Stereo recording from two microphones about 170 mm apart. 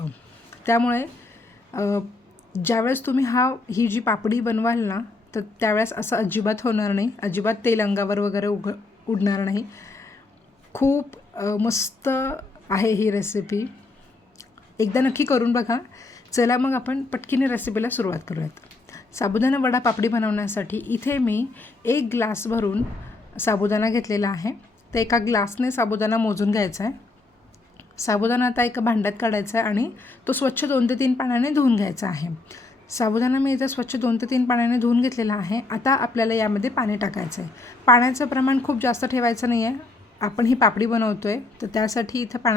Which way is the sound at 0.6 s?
10° left (ahead or behind).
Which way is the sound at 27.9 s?
20° left (ahead or behind).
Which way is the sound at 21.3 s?
15° left (ahead or behind).